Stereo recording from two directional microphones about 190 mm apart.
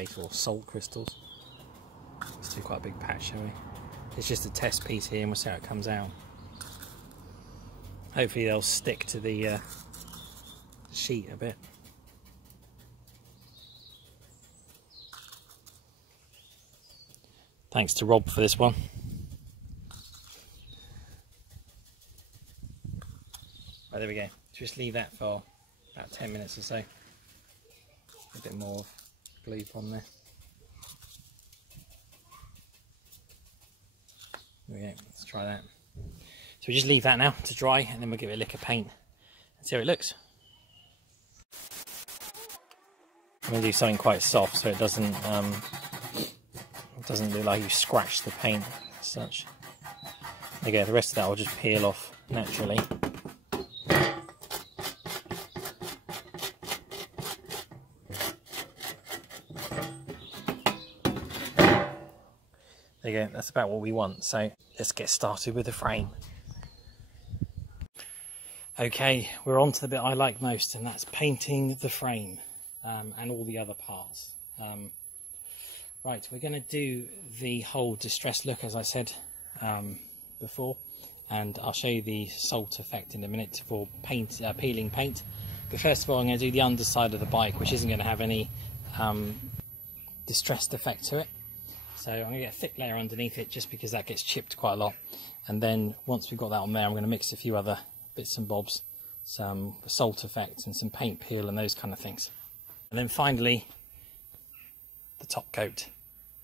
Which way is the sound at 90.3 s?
25° left (ahead or behind).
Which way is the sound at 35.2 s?
60° right (ahead or behind).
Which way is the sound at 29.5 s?
55° right (ahead or behind).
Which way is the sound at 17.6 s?
30° right (ahead or behind).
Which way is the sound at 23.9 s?
60° right (ahead or behind).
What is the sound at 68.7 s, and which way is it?
Speech, 5° left (ahead or behind).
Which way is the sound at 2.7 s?
50° right (ahead or behind).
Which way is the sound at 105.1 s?
Centre (ahead or behind).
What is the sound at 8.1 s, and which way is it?
Speech, 50° right (ahead or behind).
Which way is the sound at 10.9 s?
55° right (ahead or behind).